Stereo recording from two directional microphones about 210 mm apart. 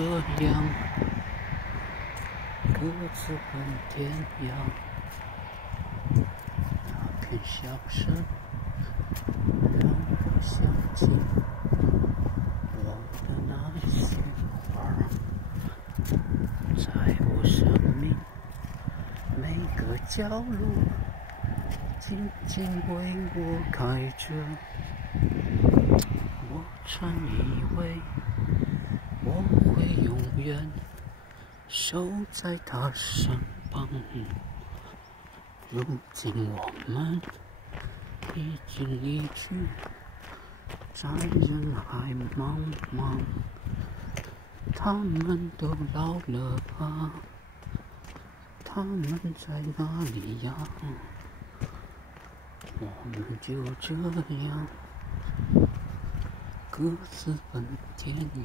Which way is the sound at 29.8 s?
20° right (ahead or behind).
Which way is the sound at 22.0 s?
15° right (ahead or behind).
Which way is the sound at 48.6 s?
15° right (ahead or behind).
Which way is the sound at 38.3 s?
25° right (ahead or behind).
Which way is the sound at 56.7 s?
10° right (ahead or behind).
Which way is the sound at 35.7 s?
15° right (ahead or behind).